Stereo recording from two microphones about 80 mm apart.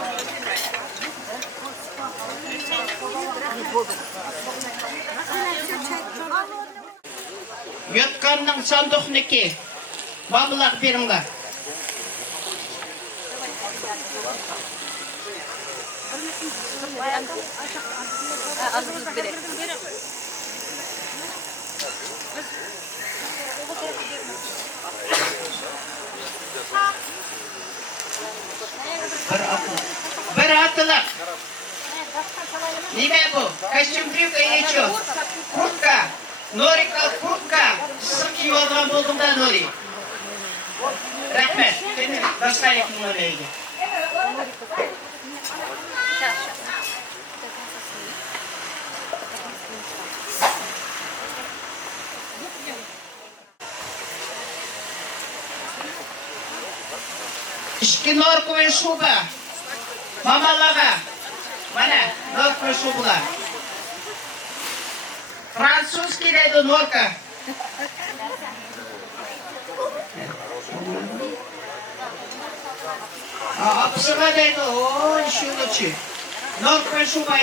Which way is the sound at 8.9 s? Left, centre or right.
Centre.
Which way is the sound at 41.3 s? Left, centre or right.
Centre.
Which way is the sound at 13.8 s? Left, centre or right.
Right.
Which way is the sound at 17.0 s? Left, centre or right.
Centre.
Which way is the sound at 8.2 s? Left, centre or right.
Left.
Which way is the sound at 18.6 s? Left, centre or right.
Centre.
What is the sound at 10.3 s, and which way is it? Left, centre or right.
A man's voice, left.